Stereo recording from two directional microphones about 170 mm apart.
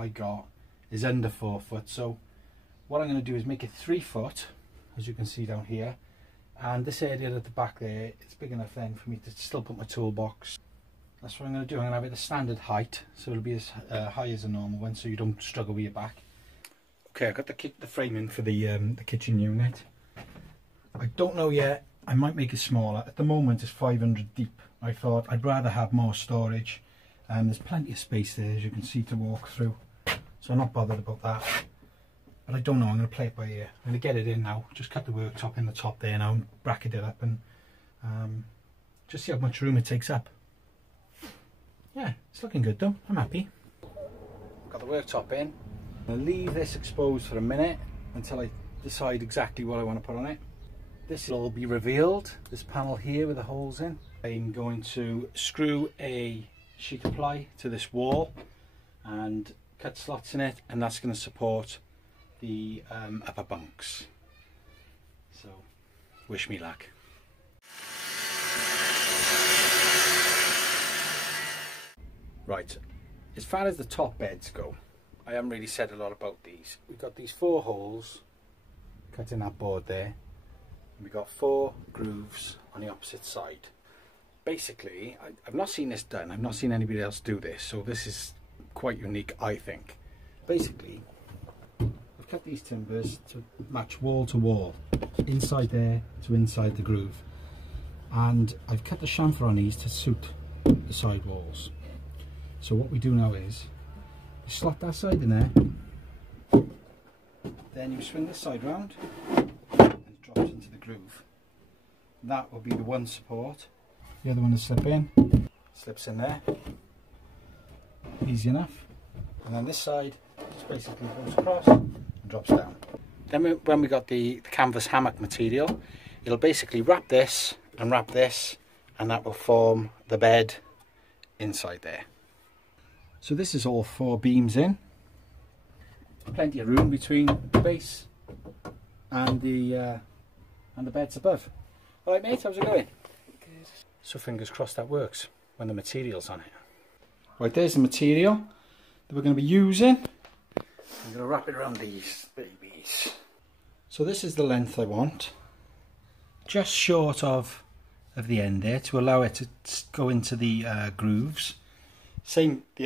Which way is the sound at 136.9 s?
25° right (ahead or behind).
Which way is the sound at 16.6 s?
Centre (ahead or behind).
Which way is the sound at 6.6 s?
20° right (ahead or behind).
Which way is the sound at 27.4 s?
25° right (ahead or behind).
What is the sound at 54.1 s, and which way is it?
Speech, 5° left (ahead or behind).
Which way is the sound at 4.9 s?
25° right (ahead or behind).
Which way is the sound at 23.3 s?
10° right (ahead or behind).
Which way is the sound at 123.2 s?
Centre (ahead or behind).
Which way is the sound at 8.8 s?
30° right (ahead or behind).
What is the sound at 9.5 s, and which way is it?
Speech, 20° right (ahead or behind).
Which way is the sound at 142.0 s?
35° right (ahead or behind).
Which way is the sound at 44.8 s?
25° right (ahead or behind).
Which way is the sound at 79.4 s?
20° right (ahead or behind).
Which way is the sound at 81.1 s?
25° right (ahead or behind).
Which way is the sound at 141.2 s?
25° right (ahead or behind).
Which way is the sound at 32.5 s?
10° right (ahead or behind).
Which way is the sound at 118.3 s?
40° left (ahead or behind).